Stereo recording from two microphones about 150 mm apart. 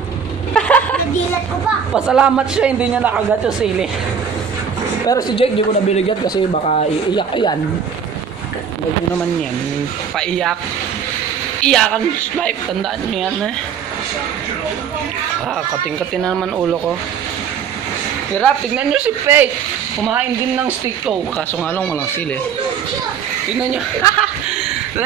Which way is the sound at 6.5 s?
50° left (ahead or behind).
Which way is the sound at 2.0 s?
5° right (ahead or behind).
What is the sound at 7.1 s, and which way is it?
A man's voice, 30° left (ahead or behind).